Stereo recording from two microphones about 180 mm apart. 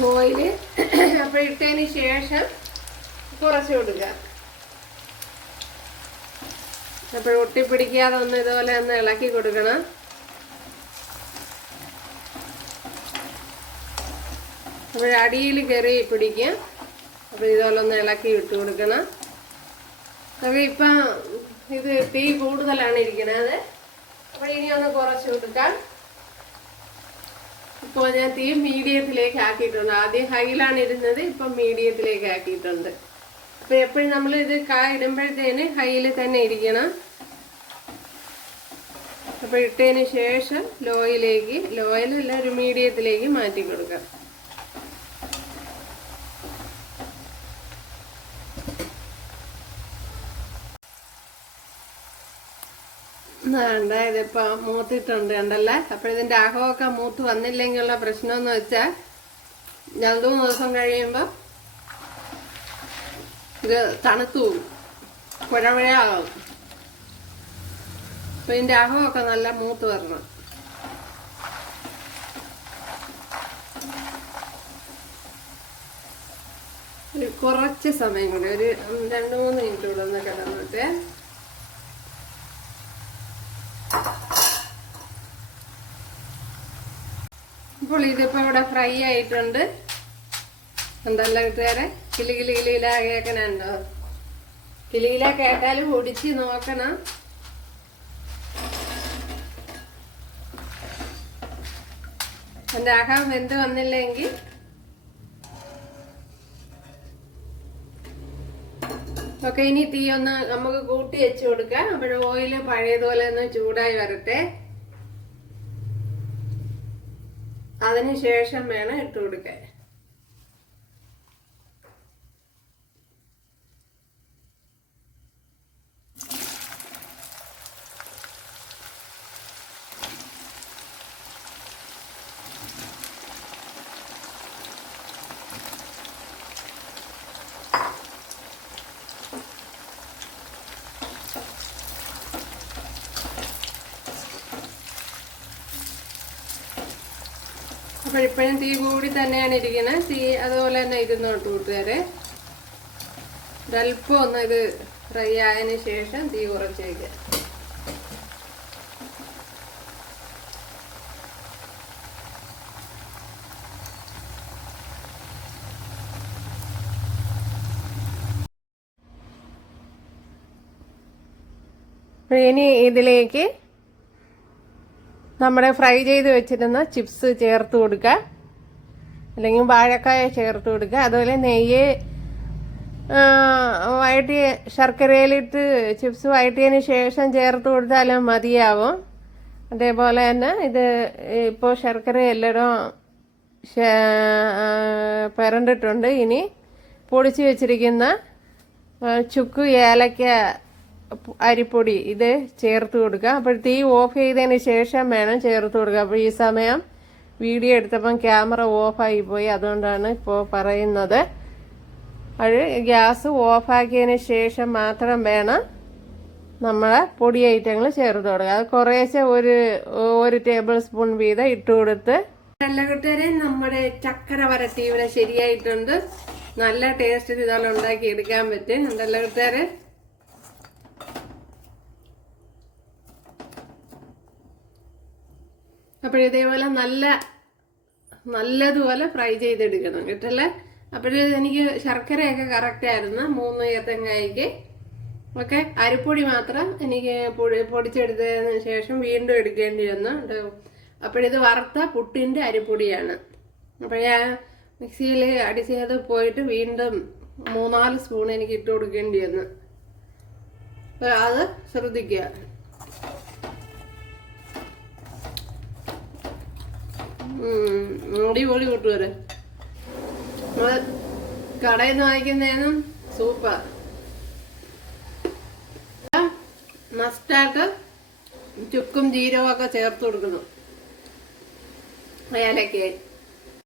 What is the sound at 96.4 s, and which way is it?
Speech, 55° right (ahead or behind).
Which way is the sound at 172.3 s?
10° right (ahead or behind).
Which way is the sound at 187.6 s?
10° left (ahead or behind).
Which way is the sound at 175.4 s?
Centre (ahead or behind).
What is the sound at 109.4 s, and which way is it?
A woman's voice, 50° right (ahead or behind).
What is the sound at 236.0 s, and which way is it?
A woman's voice, 55° right (ahead or behind).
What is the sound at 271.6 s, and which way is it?
Speech, 55° right (ahead or behind).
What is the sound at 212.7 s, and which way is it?
A woman's voice, centre (ahead or behind).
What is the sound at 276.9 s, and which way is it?
Speech, 55° right (ahead or behind).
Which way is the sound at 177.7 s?
5° right (ahead or behind).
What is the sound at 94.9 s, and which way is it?
A woman's voice, 30° right (ahead or behind).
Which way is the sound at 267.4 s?
55° right (ahead or behind).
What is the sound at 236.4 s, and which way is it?
A woman's voice, 55° right (ahead or behind).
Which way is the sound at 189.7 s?
Centre (ahead or behind).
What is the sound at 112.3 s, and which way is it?
Speech, 60° right (ahead or behind).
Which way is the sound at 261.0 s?
55° right (ahead or behind).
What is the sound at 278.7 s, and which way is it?
Speech, 55° right (ahead or behind).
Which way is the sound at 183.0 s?
5° left (ahead or behind).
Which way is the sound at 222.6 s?
60° right (ahead or behind).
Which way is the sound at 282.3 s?
55° right (ahead or behind).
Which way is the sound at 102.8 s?
55° right (ahead or behind).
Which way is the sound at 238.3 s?
55° right (ahead or behind).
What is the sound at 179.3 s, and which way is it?
A woman's voice, centre (ahead or behind).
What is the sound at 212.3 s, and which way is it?
A woman's voice, 5° left (ahead or behind).